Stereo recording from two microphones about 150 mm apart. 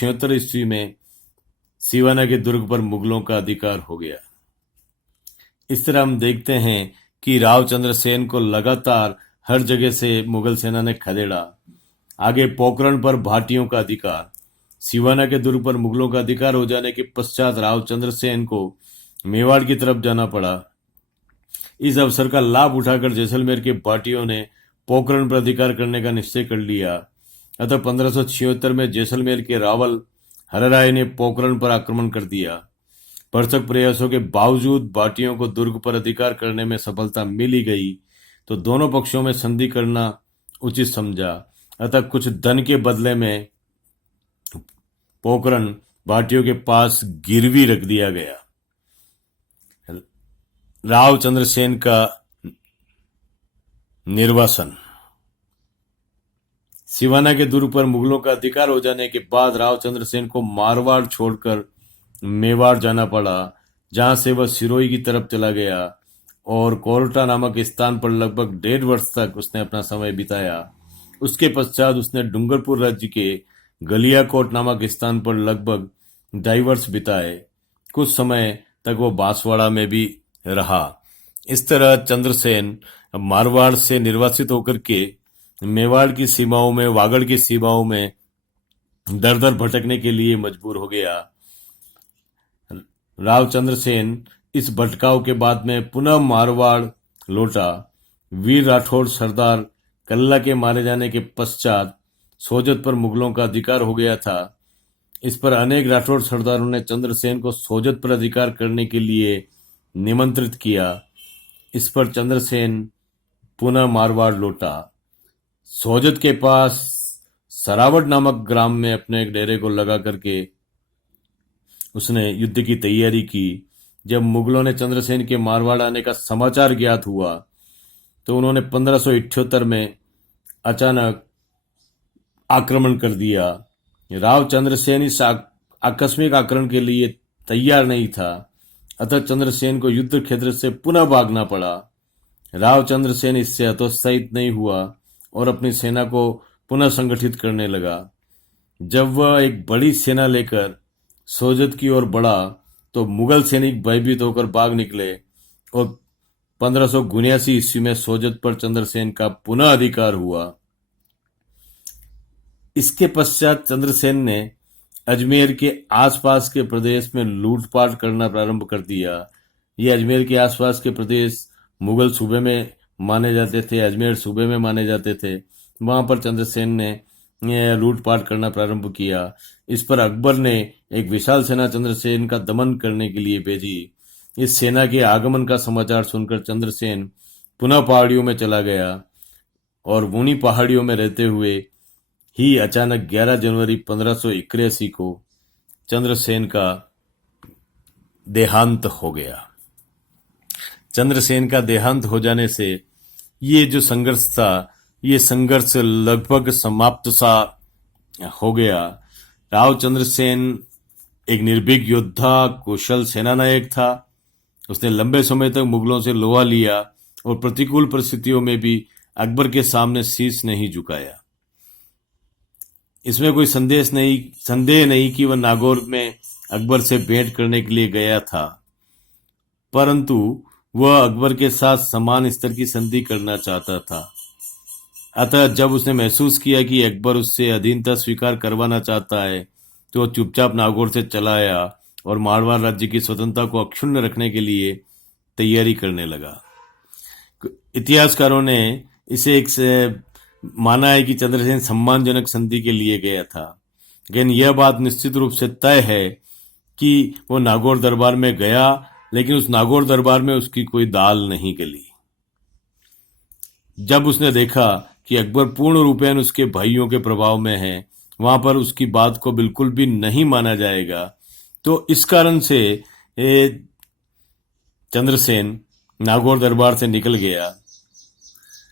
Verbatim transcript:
छिहत्तर ईस्वी में सिवाना के दुर्ग पर मुगलों का अधिकार हो गया। इस तरह हम देखते हैं कि रावचंद्र सेन को लगातार हर जगह से मुगल सेना ने खदेड़ा। आगे पोखरण पर भाटियों का अधिकार, सिवाना के दुर्ग पर मुगलों का अधिकार हो जाने के पश्चात रावचंद्र सेन को मेवाड़ की तरफ जाना पड़ा। इस अवसर का लाभ उठाकर जैसलमेर के भाटियों ने पोखरण पर अधिकार करने का निश्चय कर लिया। अतः पंद्रह सौ छिहत्तर में जैसलमेर के रावल हरराय ने पोखरण पर आक्रमण कर दिया। भरसक प्रयासों के बावजूद भाटियों को दुर्ग पर अधिकार करने में सफलता मिल ही गई, तो दोनों पक्षों में संधि करना उचित समझा। अतः कुछ धन के बदले में पोखरण भाटियों के पास गिरवी रख दिया गया। रावचंद्र सेन का निर्वासन। सिवाना के दुर्ग पर मुगलों का अधिकार हो जाने के बाद रावचंद्र सेन को मारवाड़ छोड़कर मेवाड़ जाना पड़ा, जहां से वह सिरोही की तरफ चला गया और कोरटा नामक स्थान पर लगभग डेढ़ वर्ष तक उसने अपना समय बिताया। उसके पश्चात उसने डूंगरपुर राज्य के गलियाकोट नामक स्थान पर लगभग ढाई वर्ष बिताए। कुछ समय तक वो बांसवाड़ा में भी रहा। इस तरह चंद्रसेन मारवाड़ से निर्वासित होकर के मेवाड़ की सीमाओं में, वागड़ की सीमाओं में दर दर भटकने के लिए मजबूर हो गया। रावचंद्र सेन इस भटकाव के बाद में पुनः मारवाड़ लौटा। वीर राठौड़ सरदार कल्ला के मारे जाने के पश्चात सोजत पर मुगलों का अधिकार हो गया था। इस पर अनेक राठौड़ सरदारों ने चंद्रसेन को सोजत पर अधिकार करने के लिए निमंत्रित किया। इस पर चंद्रसेन पुनः मारवाड़ लौटा। सोजत के पास सरावट नामक ग्राम में अपने एक डेरे को लगा करके उसने युद्ध की तैयारी की। जब मुगलों ने चंद्रसेन के मारवाड़ आने का समाचार ज्ञात हुआ तो उन्होंने पंद्रह सौ इठहत्तर में अचानक आक्रमण कर दिया। रावचंद्र सेन इस आकस्मिक आक्रमण के लिए तैयार नहीं था, अतः चंद्रसेन को युद्ध क्षेत्र से पुनः भागना पड़ा। रावचंद्र सेन इससे हतोत्साहित नहीं हुआ और अपनी सेना को पुनः संगठित करने लगा। जब वह एक बड़ी सेना लेकर सोजत की ओर बढ़ा तो मुगल सैनिक भयभीत होकर भाग निकले और पंद्रह सौ उन्यासी ईस्वी में सोजत पर चंद्रसेन का पुनः अधिकार हुआ। इसके पश्चात चंद्रसेन ने अजमेर के आसपास के प्रदेश में लूटपाट करना प्रारंभ कर दिया। ये अजमेर के आसपास के प्रदेश मुगल सूबे में माने जाते थे, अजमेर सूबे में माने जाते थे। वहां पर चंद्रसेन ने लूटपाट करना प्रारंभ किया। इस पर अकबर ने एक विशाल सेना चंद्रसेन का दमन करने के लिए भेजी। इस सेना के आगमन का समाचार सुनकर चंद्रसेन पुनः पहाड़ियों में चला गया और उन्हीं पहाड़ियों में रहते हुए ही अचानक ग्यारह जनवरी पंद्रह सौ इक्यासी को चंद्रसेन का देहांत हो गया। चंद्रसेन का देहांत हो जाने से ये जो संघर्ष था, ये संघर्ष लगभग समाप्त सा हो गया। रावचंद्र सेन एक निर्भीक योद्धा, कुशल सेनानायक था। उसने लंबे समय तक मुगलों से लोहा लिया और प्रतिकूल परिस्थितियों में भी अकबर के सामने शीश नहीं झुकाया। इसमें कोई संदेश नहीं संदेह नहीं कि वह नागौर में अकबर से भेंट करने के लिए गया था, परंतु वह अकबर के साथ समान स्तर की संधि करना चाहता था। अतः जब उसने महसूस किया कि अकबर उससे अधीनता स्वीकार करवाना चाहता है तो वह चुपचाप नागौर से चला आया और मारवाड़ राज्य की स्वतंत्रता को अक्षुण्ण रखने के लिए तैयारी करने लगा। इतिहासकारों ने इसे एक से माना है कि चंद्रसेन सम्मानजनक संधि के लिए गया था, लेकिन यह बात निश्चित रूप से तय है कि वो नागौर दरबार में गया, लेकिन उस नागौर दरबार में उसकी कोई दाल नहीं गली। जब उसने देखा कि अकबर पूर्ण रूपेण उसके भाइयों के प्रभाव में है, वहां पर उसकी बात को बिल्कुल भी नहीं माना जाएगा, तो इस कारण से चंद्रसेन नागौर दरबार से निकल गया।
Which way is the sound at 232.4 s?
40° left (ahead or behind).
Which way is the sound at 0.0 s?
35° left (ahead or behind).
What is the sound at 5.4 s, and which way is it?
Speech, 35° left (ahead or behind).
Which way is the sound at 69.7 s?
40° left (ahead or behind).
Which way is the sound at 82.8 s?
35° left (ahead or behind).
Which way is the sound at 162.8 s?
40° left (ahead or behind).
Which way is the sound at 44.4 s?
35° left (ahead or behind).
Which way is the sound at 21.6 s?
40° left (ahead or behind).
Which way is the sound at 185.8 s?
40° left (ahead or behind).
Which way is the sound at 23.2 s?
35° left (ahead or behind).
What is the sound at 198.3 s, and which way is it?
Speech, 35° left (ahead or behind).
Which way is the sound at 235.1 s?
40° left (ahead or behind).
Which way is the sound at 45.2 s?
35° left (ahead or behind).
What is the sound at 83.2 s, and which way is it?
Speech, 40° left (ahead or behind).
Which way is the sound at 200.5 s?
40° left (ahead or behind).